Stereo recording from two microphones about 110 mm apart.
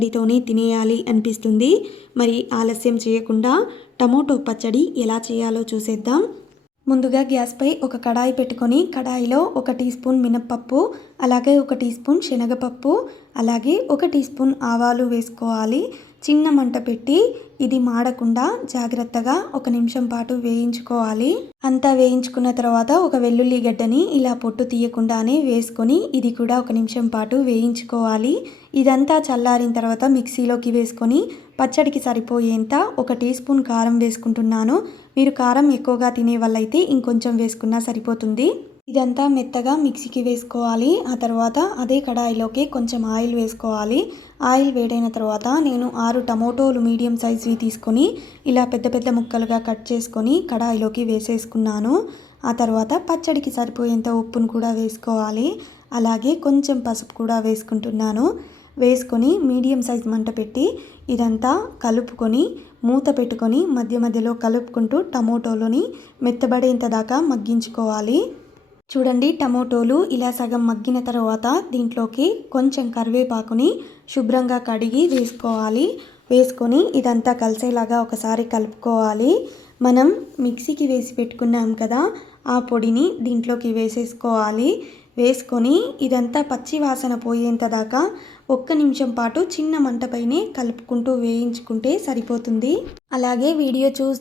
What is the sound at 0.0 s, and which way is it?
A woman's voice, 60° left (ahead or behind).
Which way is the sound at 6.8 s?
35° left (ahead or behind).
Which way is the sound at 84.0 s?
25° left (ahead or behind).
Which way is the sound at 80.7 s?
45° left (ahead or behind).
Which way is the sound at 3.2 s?
50° left (ahead or behind).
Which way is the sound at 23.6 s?
35° left (ahead or behind).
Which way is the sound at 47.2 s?
35° left (ahead or behind).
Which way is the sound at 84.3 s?
35° left (ahead or behind).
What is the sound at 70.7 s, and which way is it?
A woman's voice, 30° left (ahead or behind).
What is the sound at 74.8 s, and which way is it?
A woman's voice, 45° left (ahead or behind).